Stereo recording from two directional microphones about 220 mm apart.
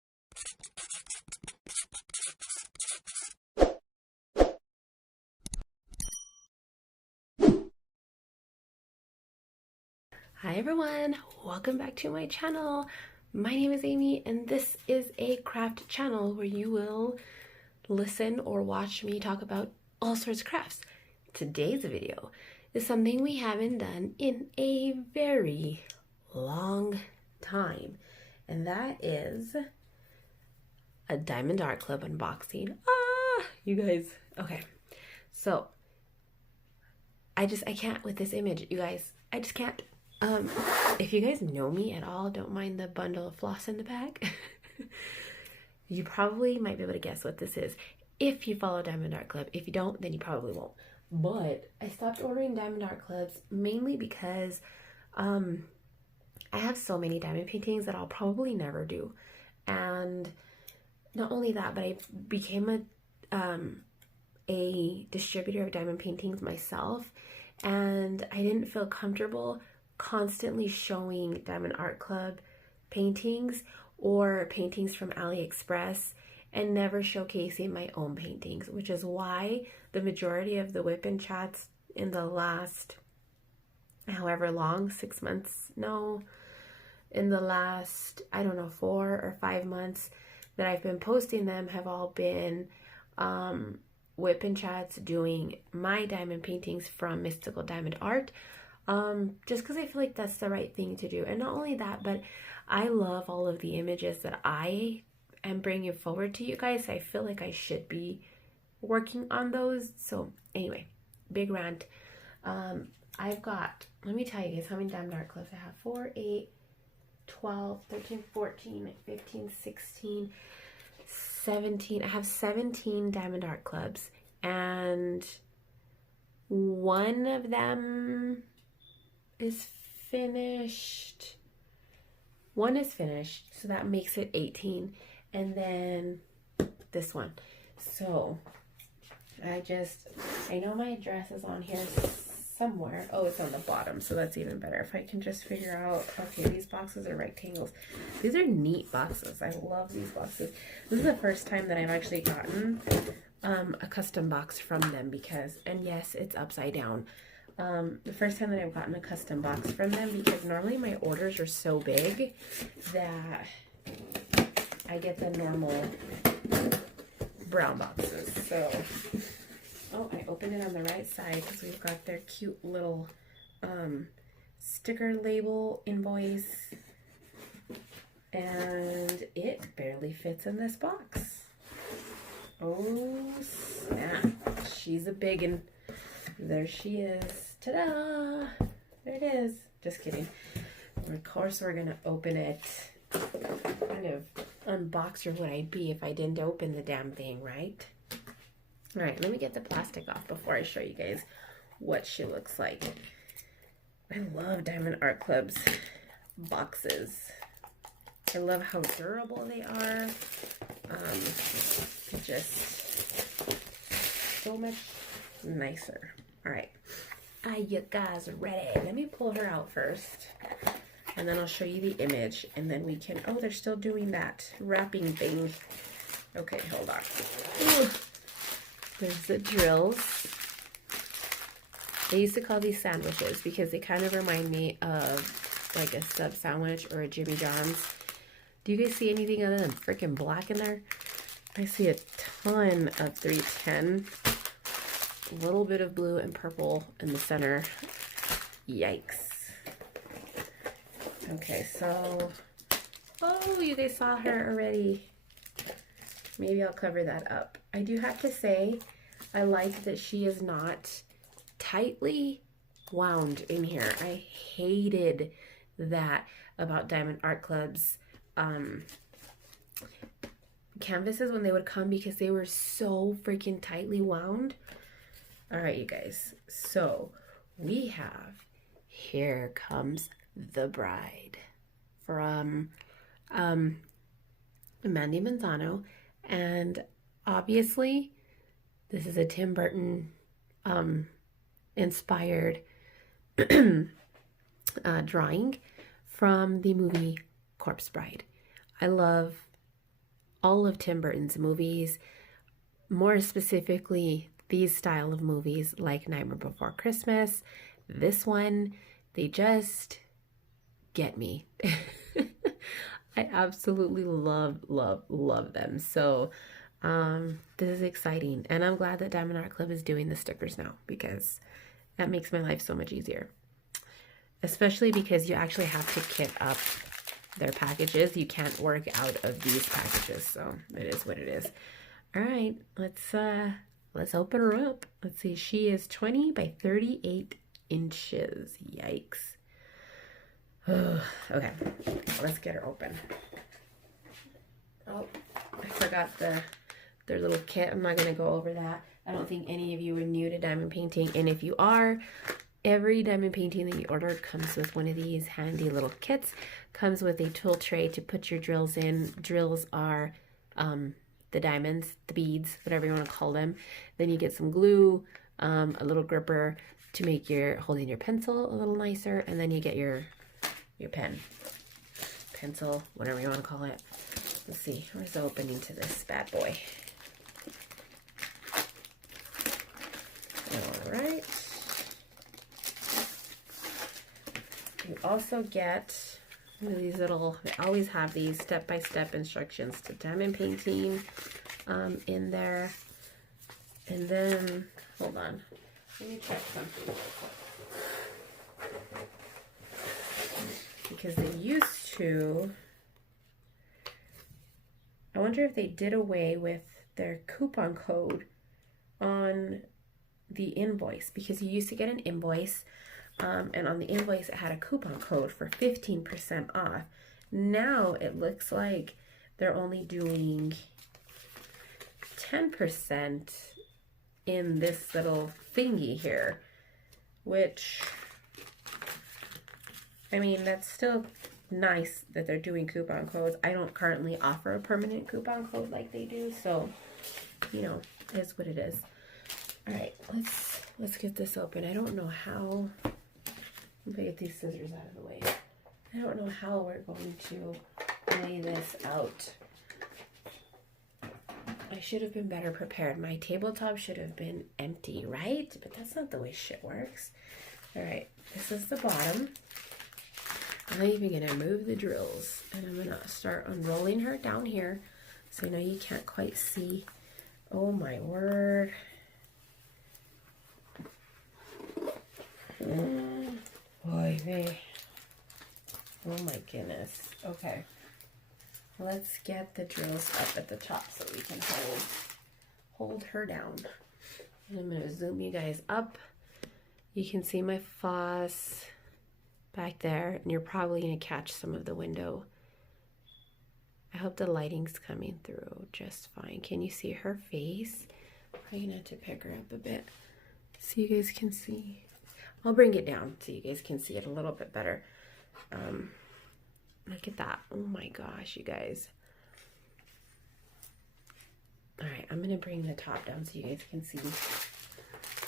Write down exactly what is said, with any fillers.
Hi everyone, welcome back to my channel. My name is Amy and this is a craft channel where you will listen or watch me talk about all sorts of crafts. Today's video is something we haven't done in a very long time, and that is a diamond art club unboxing. Ah, you guys, okay. So I just, I can't with this image, you guys, I just can't. Um, if you guys know me at all, don't mind the bundle of floss in the bag. You probably might be able to guess what this is if you follow Diamond Art Club. If you don't, then you probably won't. But I stopped ordering Diamond Art Clubs mainly because um, I have so many diamond paintings that I'll probably never do. And not only that, but I became a, um, a distributor of diamond paintings myself. And I didn't feel comfortable constantly showing Diamond Art Club paintings or paintings from AliExpress and never showcasing my own paintings, which is why the majority of the whip and chats in the last however long, six months, no, in the last, I don't know, four or five months that I've been posting them have all been um, whip and chats doing my diamond paintings from Mystical Diamond Art. Um, just because I feel like that's the right thing to do. And not only that, but I love all of the images that I am bringing forward to you guys. I feel like I should be working on those. So anyway, big rant. Um, I've got, let me tell you guys how many Diamond Art Clubs I have. four, eight, twelve, thirteen, fourteen, fifteen, sixteen, seventeen. I have seventeen Diamond Art Clubs. And one of them is finished. One is finished, so that makes it eighteen, and then this one. So I just, I know my address is on here somewhere. Oh, it's on the bottom, so that's even better. If I can just figure out, okay, these boxes are rectangles. These are neat boxes. I love these boxes. This is the first time that I've actually gotten um, a custom box from them because, and yes, it's upside down. Um, the first time that I've gotten a custom box from them, because normally my orders are so big that I get the normal brown boxes. So, oh, I opened it on the right side because we've got their cute little um, sticker label invoice, and it barely fits in this box. Oh snap, she's a biggin'. There she is. Ta-da! There it is. Just kidding. Of course we're gonna open it. What kind of unboxer would I be if I didn't open the damn thing, right? Alright, let me get the plastic off before I show you guys what she looks like. I love Diamond Art Club's boxes. I love how durable they are. Um, just so much nicer. All right, are you guys ready? Let me pull her out first, and then I'll show you the image, and then we can, oh, they're still doing that wrapping thing. Okay, hold on. Ooh. There's the drills. I used to call these sandwiches because they kind of remind me of like a sub sandwich or a Jimmy John's. Do you guys see anything other than freaking black in there? I see a ton of three ten. A little bit of blue and purple in the center. Yikes. Okay, so, oh, you guys saw her already. Maybe I'll cover that up. I do have to say, I like that she is not tightly wound in here. I hated that about Diamond Art Club's um, canvases when they would come because they were so freaking tightly wound. All right, you guys. So we have Here Comes the Bride from um, Mandy Manzano. And obviously, this is a Tim Burton um, inspired uh, drawing from the movie Corpse Bride. I love all of Tim Burton's movies, more specifically these style of movies like Nightmare Before Christmas. This one, they just get me. I absolutely love, love, love them. So um, this is exciting. And I'm glad that Diamond Art Club is doing the stickers now because that makes my life so much easier. Especially because you actually have to kit up their packages. You can't work out of these packages. So it is what it is. All right, let's, uh, let's open her up. Let's see. She is twenty by thirty-eight inches. Yikes. Oh, okay, let's get her open. Oh, I forgot the their little kit. I'm not going to go over that. I don't think any of you are new to diamond painting. And if you are, every diamond painting that you ordered comes with one of these handy little kits. Comes with a tool tray to put your drills in. Drills are um, the diamonds, the beads, whatever you want to call them. Then you get some glue, um, a little gripper to make your holding your pencil a little nicer. And then you get your your pen, pencil, whatever you want to call it. Let's see, where's the opening to this bad boy? All right. You also get these little, they always have these step-by-step instructions to diamond painting um, in there. And then, hold on, let me check something. Because they used to, I wonder if they did away with their coupon code on the invoice, because you used to get an invoice um, and on the invoice it had a coupon code for fifteen percent off. Now it looks like they're only doing ten percent in this little thingy here, which, I mean, that's still nice that they're doing coupon codes. I don't currently offer a permanent coupon code like they do, so, you know, it is what it is. All right, let's let's get this open. I don't know how, let me get these scissors out of the way. I don't know how we're going to lay this out. I should have been better prepared. My tabletop should have been empty, right? But that's not the way shit works. All right, this is the bottom. I'm not even gonna move the drills, and I'm gonna start unrolling her down here. So I know you can't quite see. Oh my word. Mm. Oy vey. Oh my goodness. Okay. Let's get the drills up at the top so we can hold, hold her down. And I'm gonna zoom you guys up. You can see my floss back there, and you're probably going to catch some of the window. I hope the lighting's coming through just fine. Can you see her face? Probably going to have to pick her up a bit so you guys can see. I'll bring it down so you guys can see it a little bit better. Um, look at that. Oh my gosh, you guys. All right, I'm going to bring the top down so you guys can see.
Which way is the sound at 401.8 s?
50° right (ahead or behind).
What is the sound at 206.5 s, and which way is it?
Speech, 50° right (ahead or behind).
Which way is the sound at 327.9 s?
55° right (ahead or behind).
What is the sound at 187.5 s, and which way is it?
Speech, 50° right (ahead or behind).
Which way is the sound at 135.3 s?
35° right (ahead or behind).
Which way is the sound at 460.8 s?
55° left (ahead or behind).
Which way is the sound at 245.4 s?
45° right (ahead or behind).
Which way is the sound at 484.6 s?
20° left (ahead or behind).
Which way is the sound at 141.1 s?
35° right (ahead or behind).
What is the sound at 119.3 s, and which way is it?
Speech, 10° right (ahead or behind).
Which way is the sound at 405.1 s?
55° right (ahead or behind).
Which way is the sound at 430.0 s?
50° right (ahead or behind).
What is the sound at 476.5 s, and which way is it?
Speech, 30° left (ahead or behind).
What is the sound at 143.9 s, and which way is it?
Speech, 55° right (ahead or behind).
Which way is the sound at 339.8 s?
55° right (ahead or behind).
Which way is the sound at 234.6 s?
40° right (ahead or behind).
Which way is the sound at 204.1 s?
50° right (ahead or behind).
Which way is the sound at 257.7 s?
55° right (ahead or behind).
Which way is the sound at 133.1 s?
45° right (ahead or behind).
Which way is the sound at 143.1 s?
40° right (ahead or behind).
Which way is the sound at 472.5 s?
Centre (ahead or behind).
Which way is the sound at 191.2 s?
55° right (ahead or behind).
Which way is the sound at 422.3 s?
55° right (ahead or behind).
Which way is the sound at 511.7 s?
5° right (ahead or behind).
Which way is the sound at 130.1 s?
30° left (ahead or behind).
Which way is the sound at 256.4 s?
55° right (ahead or behind).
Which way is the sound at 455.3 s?
15° left (ahead or behind).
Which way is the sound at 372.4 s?
50° right (ahead or behind).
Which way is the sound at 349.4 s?
30° right (ahead or behind).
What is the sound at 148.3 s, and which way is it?
Speech, 55° right (ahead or behind).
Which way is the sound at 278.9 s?
45° right (ahead or behind).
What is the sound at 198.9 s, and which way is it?
Speech, 55° right (ahead or behind).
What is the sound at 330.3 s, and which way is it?
Speech, 55° right (ahead or behind).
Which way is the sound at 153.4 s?
50° right (ahead or behind).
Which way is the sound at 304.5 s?
50° right (ahead or behind).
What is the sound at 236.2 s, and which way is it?
Speech, 45° right (ahead or behind).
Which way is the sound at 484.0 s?
45° left (ahead or behind).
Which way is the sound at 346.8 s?
50° right (ahead or behind).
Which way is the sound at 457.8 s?
40° left (ahead or behind).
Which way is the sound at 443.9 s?
50° right (ahead or behind).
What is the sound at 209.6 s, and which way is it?
Speech, 35° right (ahead or behind).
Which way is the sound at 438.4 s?
55° right (ahead or behind).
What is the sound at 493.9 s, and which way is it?
Speech, centre (ahead or behind).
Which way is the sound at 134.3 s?
10° right (ahead or behind).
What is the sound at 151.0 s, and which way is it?
Speech, 50° right (ahead or behind).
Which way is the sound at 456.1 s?
50° left (ahead or behind).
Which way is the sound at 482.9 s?
50° left (ahead or behind).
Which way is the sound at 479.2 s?
40° left (ahead or behind).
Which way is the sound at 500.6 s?
50° left (ahead or behind).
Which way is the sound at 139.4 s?
50° right (ahead or behind).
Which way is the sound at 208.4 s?
45° right (ahead or behind).